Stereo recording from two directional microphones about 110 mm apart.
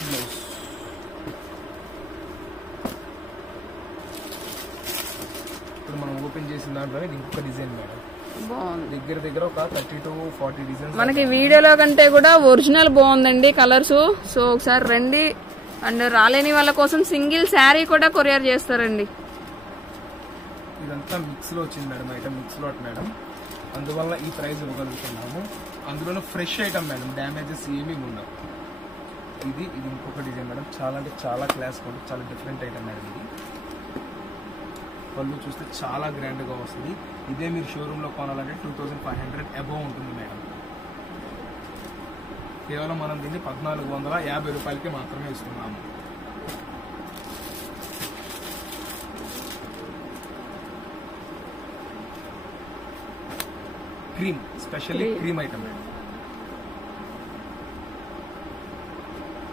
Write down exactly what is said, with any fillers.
ఇప్పుడు మనం ఓపెన్ చేసిన దాంట్లోనే ఇంకొక డిజైన్ మేడం. దగ్గర దగ్గర ఒక థర్టీ టు ఫార్టీ డిజైన్స్ మనకి వీడియోలో కంటే కూడా ఒరిజినల్ బాగుందండి కలర్స్. సో ఒకసారి రండి. అండ్ రాలేని వాళ్ళ కోసం సింగిల్ శారీ కూడా కొరియర్ చేస్తారండి. ఇదంతా మిక్స్ లో వచ్చింది మేడం, ఐటమ్ మిక్స్ లో మేడం, అందువల్ల ఈ ప్రైస్ ఇవ్వగలుగుతున్నాము. అందులోనూ ఫ్రెష్ ఐటమ్ మేడం, డ్యామేజెస్ ఏమీ ఉండవు. ఇది ఇది ఇంకొక డిజైన్ మేడం, చాలా అంటే చాలా క్లాస్ ఉంటుంది, చాలా డిఫరెంట్ ఐటమ్ మేడం. ఇది పళ్ళు చూస్తే చాలా గ్రాండ్గా వస్తుంది. ఇదే మీరు షోరూంలో కొనాలంటే two thousand five hundred above ఉంటుంది మేడం. కేవలం మనం దీన్ని పద్నాలుగు వందల యాభై రూపాయలకి మాత్రమే ఇస్తున్నాము. Cream, specially cream item madam.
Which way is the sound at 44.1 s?
Centre (ahead or behind).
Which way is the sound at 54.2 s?
Centre (ahead or behind).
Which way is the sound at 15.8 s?
10° right (ahead or behind).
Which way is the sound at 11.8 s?
40° right (ahead or behind).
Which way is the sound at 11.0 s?
15° right (ahead or behind).